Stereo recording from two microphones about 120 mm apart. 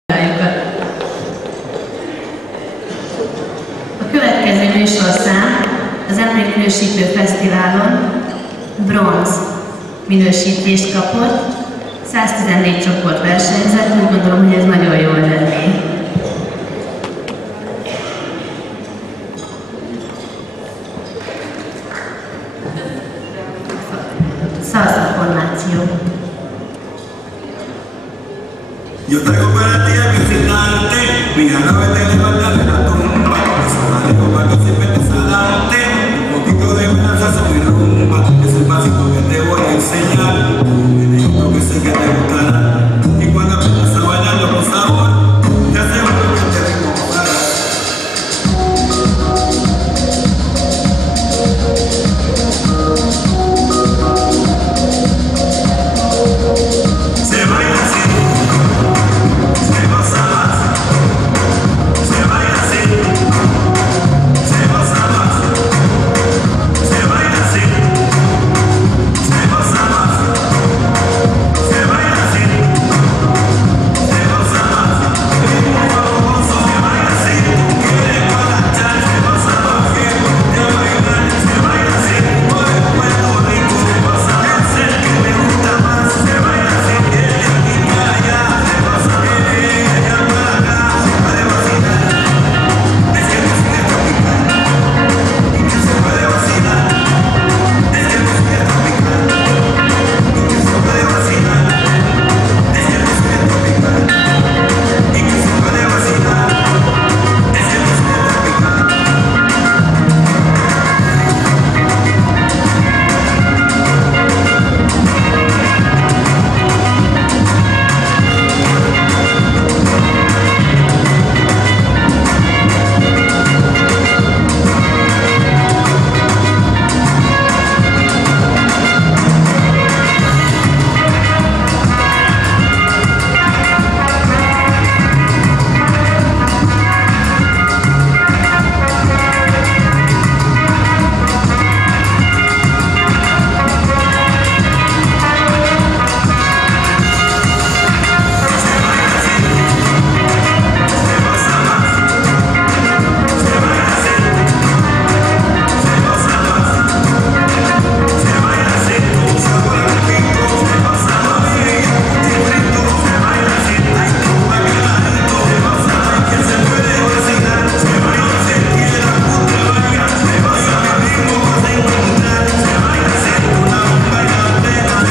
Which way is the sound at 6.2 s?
Centre (ahead or behind).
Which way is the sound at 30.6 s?
Centre (ahead or behind).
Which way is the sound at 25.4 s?
Centre (ahead or behind).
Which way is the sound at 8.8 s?
15° right (ahead or behind).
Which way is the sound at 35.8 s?
Centre (ahead or behind).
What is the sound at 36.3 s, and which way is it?
Music, 25° right (ahead or behind).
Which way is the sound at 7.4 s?
20° right (ahead or behind).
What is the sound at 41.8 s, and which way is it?
Music, 25° right (ahead or behind).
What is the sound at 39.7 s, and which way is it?
Music, centre (ahead or behind).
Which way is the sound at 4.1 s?
Centre (ahead or behind).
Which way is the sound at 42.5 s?
Centre (ahead or behind).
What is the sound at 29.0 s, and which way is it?
Speech, 25° right (ahead or behind).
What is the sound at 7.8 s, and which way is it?
A man's voice, centre (ahead or behind).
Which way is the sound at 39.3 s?
25° right (ahead or behind).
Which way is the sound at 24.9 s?
Centre (ahead or behind).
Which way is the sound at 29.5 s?
25° right (ahead or behind).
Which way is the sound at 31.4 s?
25° right (ahead or behind).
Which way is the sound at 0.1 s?
Centre (ahead or behind).